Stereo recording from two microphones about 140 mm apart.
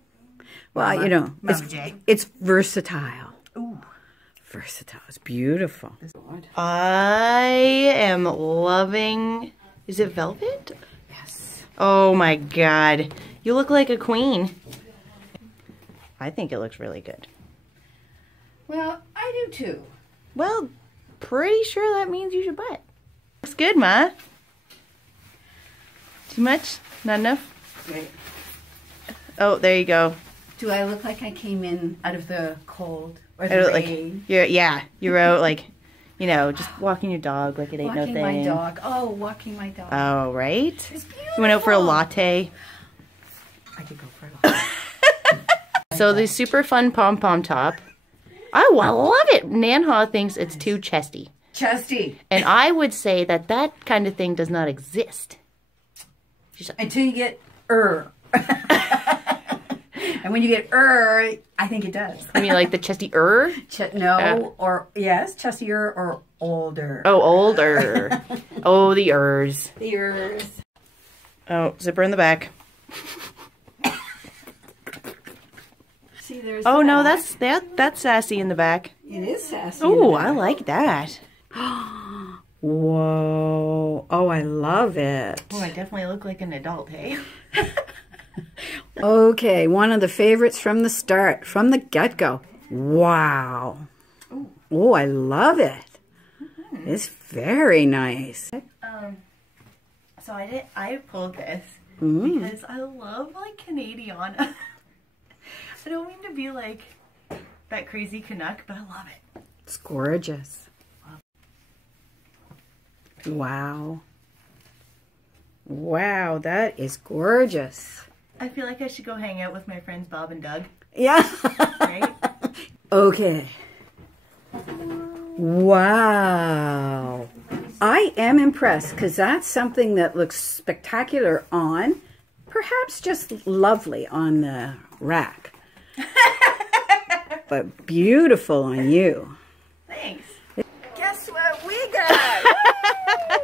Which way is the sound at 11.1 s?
15° right (ahead or behind).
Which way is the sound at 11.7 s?
Centre (ahead or behind).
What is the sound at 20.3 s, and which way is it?
A child's voice, 5° left (ahead or behind).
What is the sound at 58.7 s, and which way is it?
Speech, centre (ahead or behind).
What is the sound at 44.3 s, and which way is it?
Giggle, centre (ahead or behind).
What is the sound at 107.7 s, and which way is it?
A woman's voice, 10° right (ahead or behind).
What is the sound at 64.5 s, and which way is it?
Speech, 15° right (ahead or behind).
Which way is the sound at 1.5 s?
Centre (ahead or behind).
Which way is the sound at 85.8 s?
15° right (ahead or behind).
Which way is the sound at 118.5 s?
10° right (ahead or behind).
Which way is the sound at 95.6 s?
5° left (ahead or behind).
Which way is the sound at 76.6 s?
Centre (ahead or behind).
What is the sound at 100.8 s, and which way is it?
A woman's voice, 10° right (ahead or behind).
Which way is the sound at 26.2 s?
5° left (ahead or behind).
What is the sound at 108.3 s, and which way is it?
Speech, 10° left (ahead or behind).